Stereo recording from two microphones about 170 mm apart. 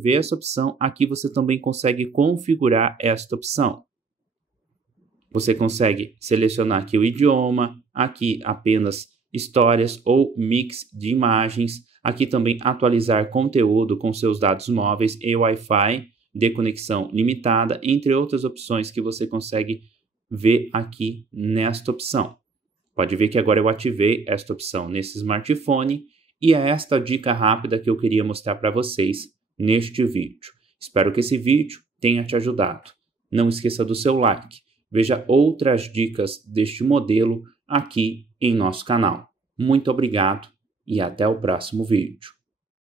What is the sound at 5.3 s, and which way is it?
Speech, 40° right (ahead or behind).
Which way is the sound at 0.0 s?
35° right (ahead or behind).